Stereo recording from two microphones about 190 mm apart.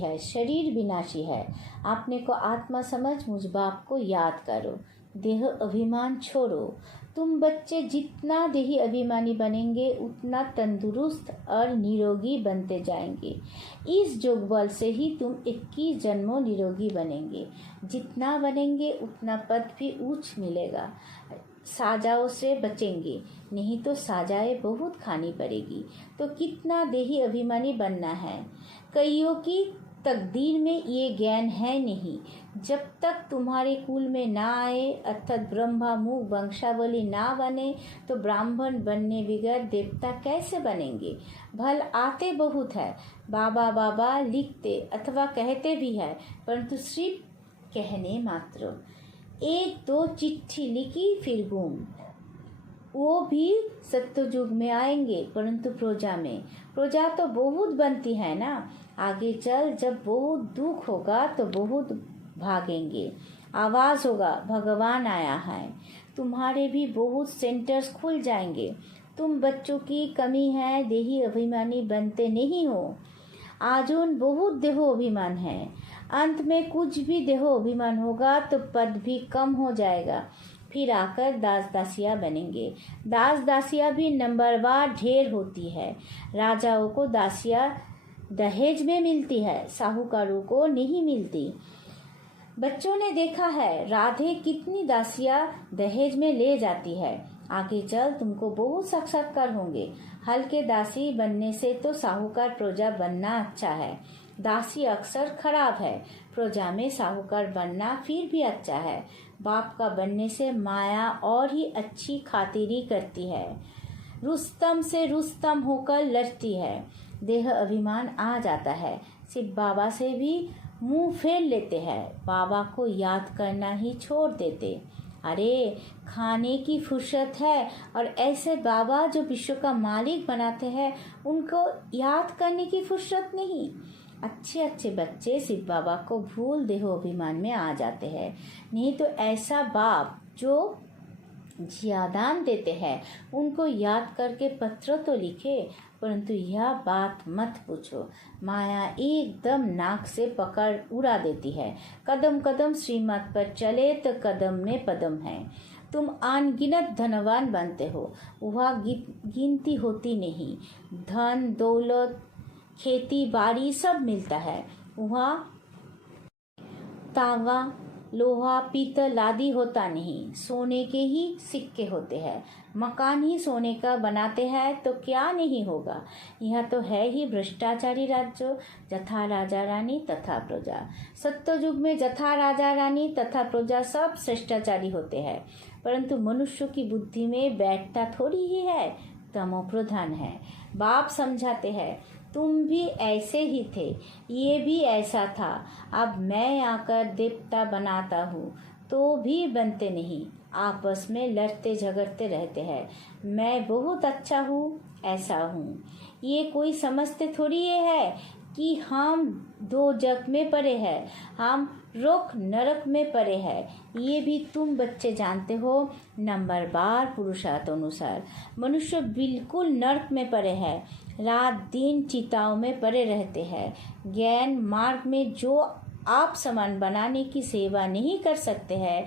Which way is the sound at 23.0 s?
25° left (ahead or behind).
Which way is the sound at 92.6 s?
30° left (ahead or behind).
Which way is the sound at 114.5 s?
25° left (ahead or behind).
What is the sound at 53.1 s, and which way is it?
A woman's voice, 30° left (ahead or behind).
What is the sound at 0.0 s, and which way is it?
A woman's voice, 30° left (ahead or behind).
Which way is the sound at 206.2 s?
30° left (ahead or behind).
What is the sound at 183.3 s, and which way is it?
Speech, 30° left (ahead or behind).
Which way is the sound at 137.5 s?
30° left (ahead or behind).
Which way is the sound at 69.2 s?
25° left (ahead or behind).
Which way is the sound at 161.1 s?
30° left (ahead or behind).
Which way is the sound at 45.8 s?
25° left (ahead or behind).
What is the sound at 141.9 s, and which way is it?
A woman's voice, 25° left (ahead or behind).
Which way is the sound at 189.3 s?
25° left (ahead or behind).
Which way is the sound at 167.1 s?
25° left (ahead or behind).